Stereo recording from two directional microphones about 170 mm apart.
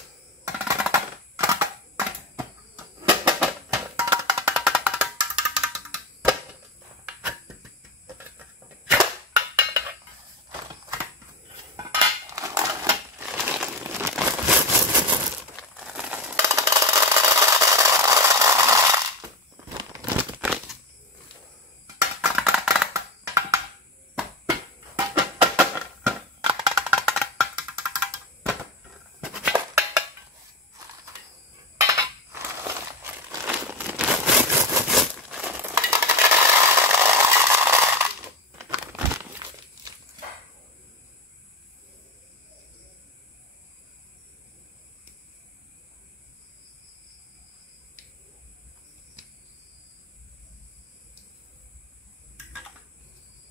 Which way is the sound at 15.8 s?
5° right (ahead or behind).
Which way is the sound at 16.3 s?
15° right (ahead or behind).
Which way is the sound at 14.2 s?
10° right (ahead or behind).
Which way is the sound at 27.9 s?
15° right (ahead or behind).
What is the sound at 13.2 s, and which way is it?
Crushing, 5° right (ahead or behind).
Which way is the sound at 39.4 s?
25° right (ahead or behind).